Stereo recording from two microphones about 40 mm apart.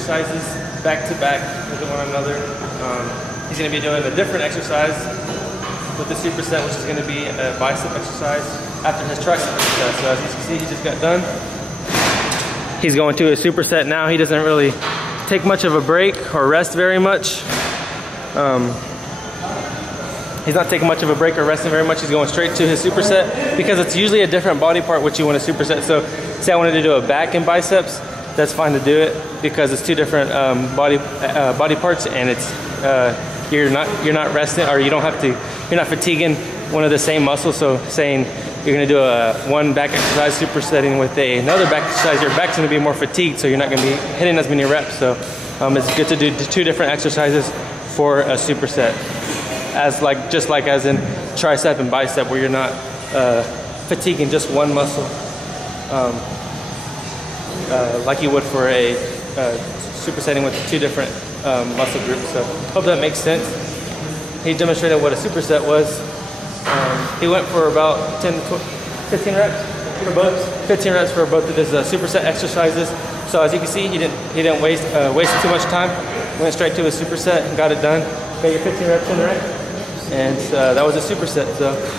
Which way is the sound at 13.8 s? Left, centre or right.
Left.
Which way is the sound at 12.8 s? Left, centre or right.
Left.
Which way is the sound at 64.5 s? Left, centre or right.
Centre.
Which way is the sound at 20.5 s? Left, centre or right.
Left.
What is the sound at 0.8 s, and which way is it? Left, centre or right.
A man's voice, centre.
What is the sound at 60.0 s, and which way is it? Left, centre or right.
Speech, centre.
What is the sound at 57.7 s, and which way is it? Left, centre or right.
Speech, centre.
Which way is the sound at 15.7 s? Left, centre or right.
Centre.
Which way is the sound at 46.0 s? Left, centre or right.
Left.